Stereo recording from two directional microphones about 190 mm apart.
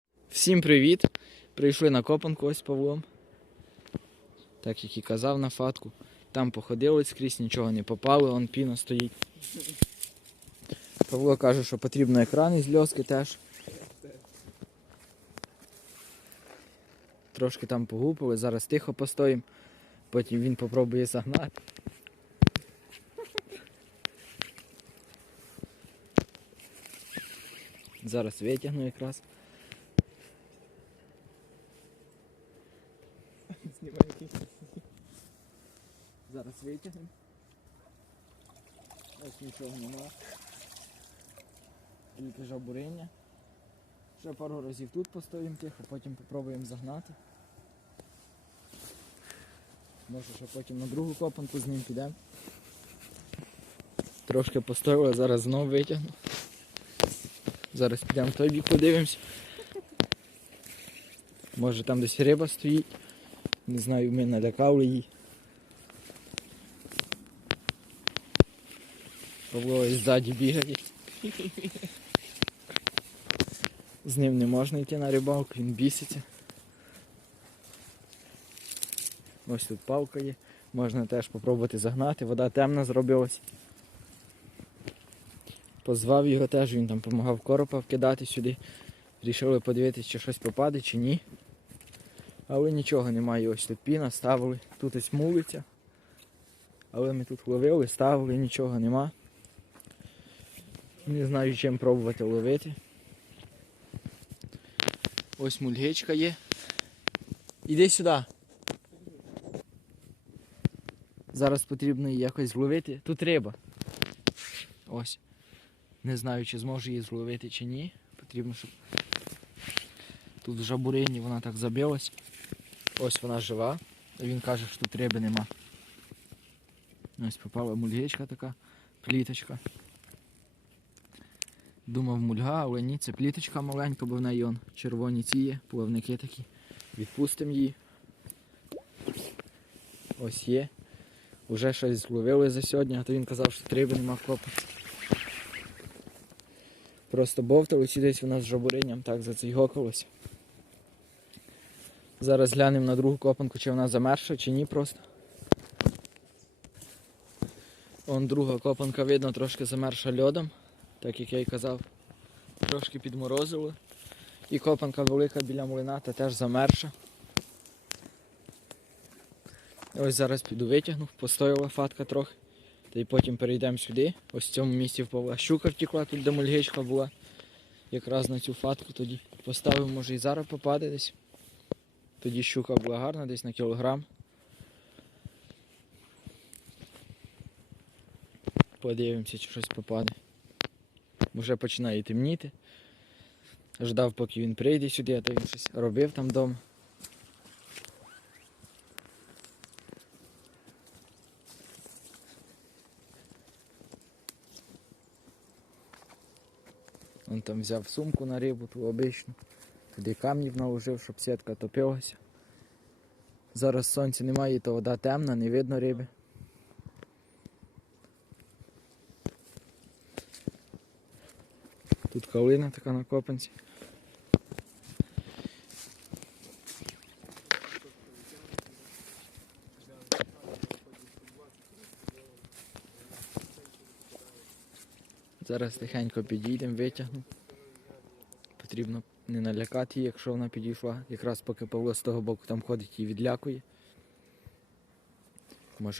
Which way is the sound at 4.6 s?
20° right (ahead or behind).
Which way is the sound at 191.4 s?
20° right (ahead or behind).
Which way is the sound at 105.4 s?
15° right (ahead or behind).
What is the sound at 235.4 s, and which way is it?
Speech, 5° right (ahead or behind).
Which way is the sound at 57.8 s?
5° right (ahead or behind).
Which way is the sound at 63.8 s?
55° right (ahead or behind).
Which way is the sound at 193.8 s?
25° right (ahead or behind).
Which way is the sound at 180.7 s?
25° right (ahead or behind).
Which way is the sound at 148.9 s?
35° right (ahead or behind).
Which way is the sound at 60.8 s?
65° right (ahead or behind).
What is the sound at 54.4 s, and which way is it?
Speech, 30° right (ahead or behind).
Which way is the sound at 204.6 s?
30° left (ahead or behind).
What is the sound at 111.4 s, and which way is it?
Speech, 15° right (ahead or behind).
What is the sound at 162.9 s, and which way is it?
Speech, 5° right (ahead or behind).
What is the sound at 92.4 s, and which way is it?
Speech, 25° right (ahead or behind).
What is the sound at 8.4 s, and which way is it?
Speech, 25° right (ahead or behind).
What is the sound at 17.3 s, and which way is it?
Speech, 15° right (ahead or behind).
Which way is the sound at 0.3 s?
15° right (ahead or behind).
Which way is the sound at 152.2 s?
30° right (ahead or behind).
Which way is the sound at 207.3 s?
10° right (ahead or behind).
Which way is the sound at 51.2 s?
25° left (ahead or behind).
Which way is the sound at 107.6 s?
5° left (ahead or behind).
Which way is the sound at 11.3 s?
5° right (ahead or behind).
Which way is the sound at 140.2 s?
30° right (ahead or behind).